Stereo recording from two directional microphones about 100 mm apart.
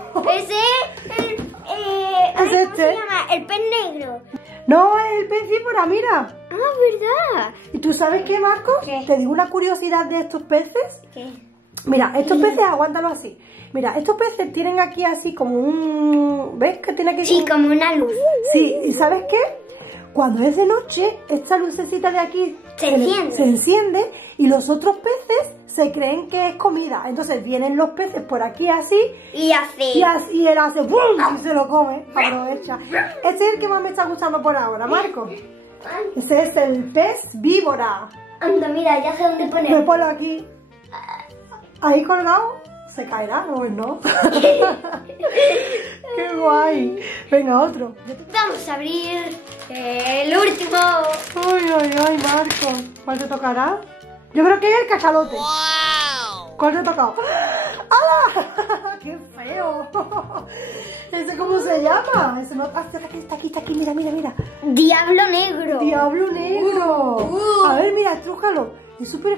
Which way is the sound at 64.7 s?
20° left (ahead or behind).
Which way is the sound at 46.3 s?
20° right (ahead or behind).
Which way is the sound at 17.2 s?
10° left (ahead or behind).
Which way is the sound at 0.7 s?
15° right (ahead or behind).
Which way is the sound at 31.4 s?
20° right (ahead or behind).